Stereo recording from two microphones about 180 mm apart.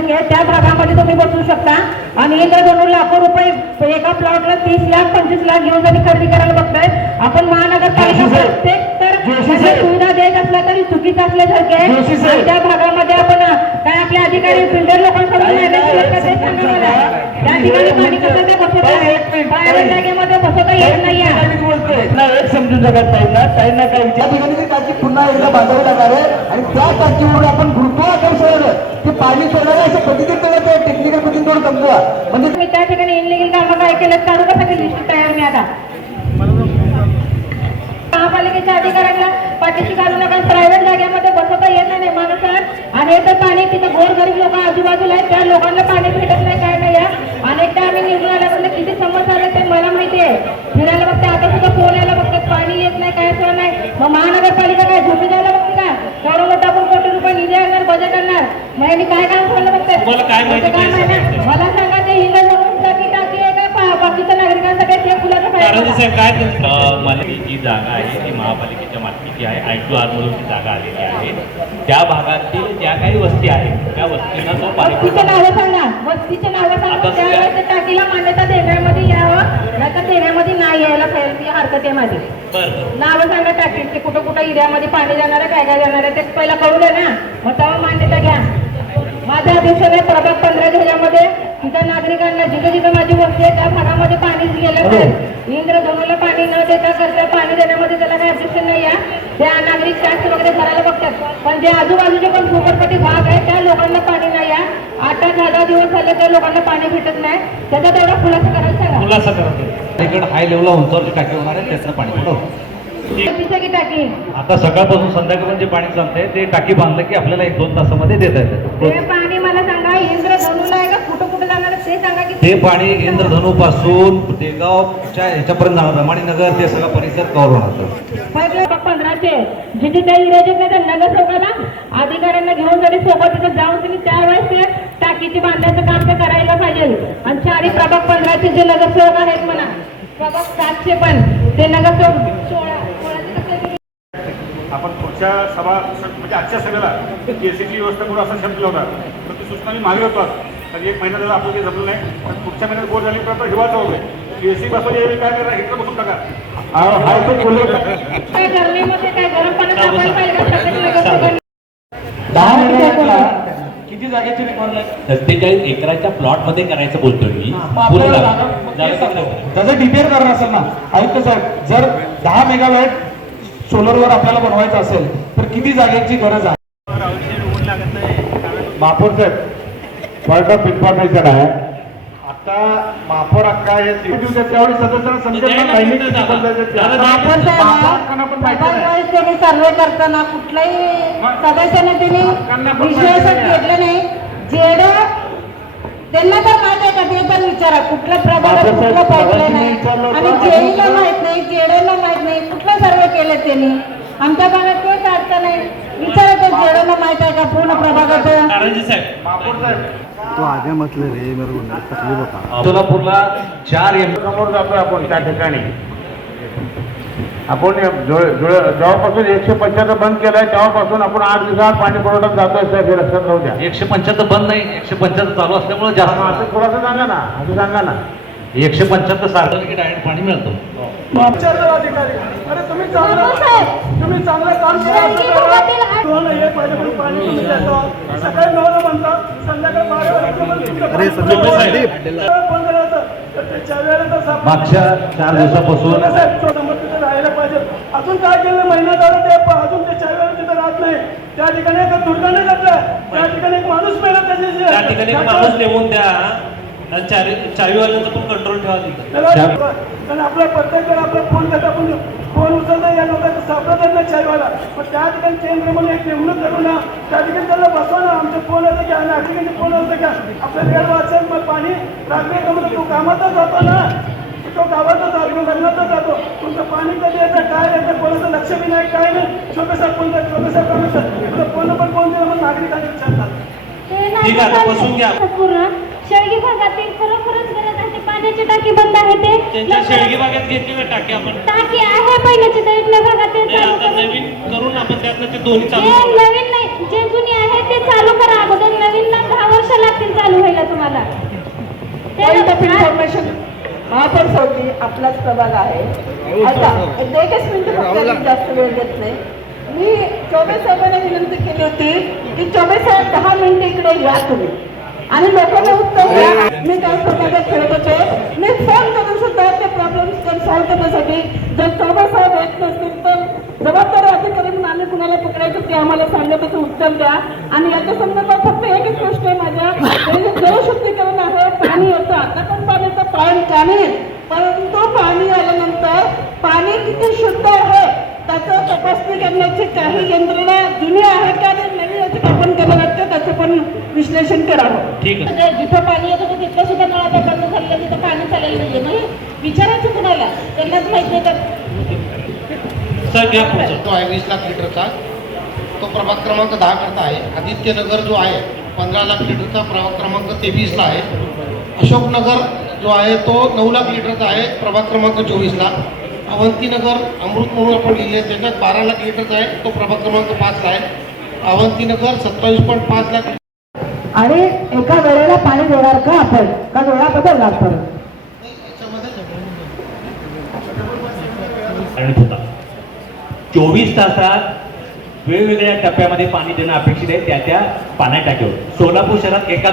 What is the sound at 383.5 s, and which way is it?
A man's voice, 35° right (ahead or behind).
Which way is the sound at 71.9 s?
30° right (ahead or behind).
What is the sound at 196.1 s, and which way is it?
Speech, 30° right (ahead or behind).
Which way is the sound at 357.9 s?
35° right (ahead or behind).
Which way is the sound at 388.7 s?
35° right (ahead or behind).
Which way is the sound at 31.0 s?
25° right (ahead or behind).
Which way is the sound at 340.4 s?
25° right (ahead or behind).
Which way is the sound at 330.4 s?
25° right (ahead or behind).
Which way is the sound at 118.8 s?
40° right (ahead or behind).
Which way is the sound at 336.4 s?
25° right (ahead or behind).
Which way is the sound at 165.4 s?
30° right (ahead or behind).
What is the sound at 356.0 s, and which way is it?
Speech, 35° right (ahead or behind).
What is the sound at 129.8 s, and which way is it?
Speech, 35° right (ahead or behind).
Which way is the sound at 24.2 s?
25° right (ahead or behind).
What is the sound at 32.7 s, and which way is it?
A man's voice, 40° right (ahead or behind).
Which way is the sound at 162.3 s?
30° right (ahead or behind).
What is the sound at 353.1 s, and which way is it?
Speech, 40° right (ahead or behind).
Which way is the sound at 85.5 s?
35° right (ahead or behind).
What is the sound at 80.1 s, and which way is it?
A man's voice, 30° right (ahead or behind).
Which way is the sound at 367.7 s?
35° right (ahead or behind).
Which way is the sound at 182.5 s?
40° right (ahead or behind).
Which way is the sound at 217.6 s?
15° right (ahead or behind).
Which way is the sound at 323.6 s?
25° right (ahead or behind).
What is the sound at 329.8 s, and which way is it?
Speech, 5° right (ahead or behind).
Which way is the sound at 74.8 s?
30° right (ahead or behind).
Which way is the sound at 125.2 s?
35° right (ahead or behind).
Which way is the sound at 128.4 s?
35° right (ahead or behind).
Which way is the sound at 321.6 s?
30° right (ahead or behind).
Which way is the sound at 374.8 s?
30° right (ahead or behind).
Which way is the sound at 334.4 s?
30° right (ahead or behind).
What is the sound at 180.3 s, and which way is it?
A man's voice, 40° right (ahead or behind).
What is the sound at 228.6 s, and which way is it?
A man's voice, 15° right (ahead or behind).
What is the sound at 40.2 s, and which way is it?
A man's voice, 35° right (ahead or behind).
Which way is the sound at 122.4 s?
35° right (ahead or behind).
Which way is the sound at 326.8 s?
25° right (ahead or behind).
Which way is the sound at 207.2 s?
30° right (ahead or behind).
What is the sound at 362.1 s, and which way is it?
Speech, 35° right (ahead or behind).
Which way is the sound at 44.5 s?
30° right (ahead or behind).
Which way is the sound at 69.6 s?
30° right (ahead or behind).